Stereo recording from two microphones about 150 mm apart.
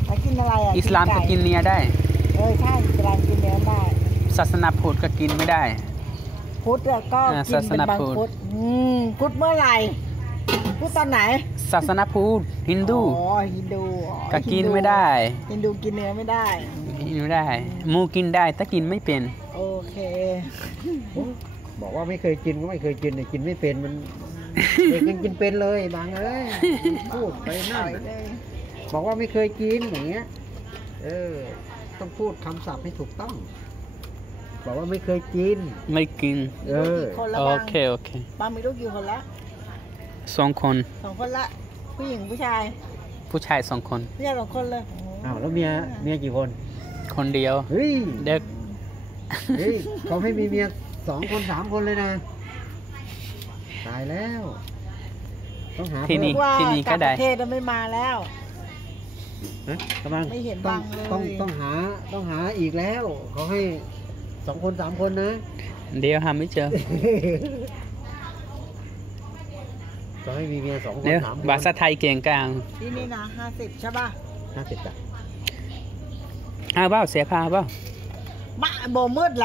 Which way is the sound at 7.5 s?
35° left (ahead or behind).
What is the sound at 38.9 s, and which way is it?
Speech, 60° left (ahead or behind).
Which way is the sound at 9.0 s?
60° left (ahead or behind).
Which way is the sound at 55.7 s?
20° right (ahead or behind).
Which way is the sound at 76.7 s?
20° right (ahead or behind).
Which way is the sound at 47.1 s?
15° right (ahead or behind).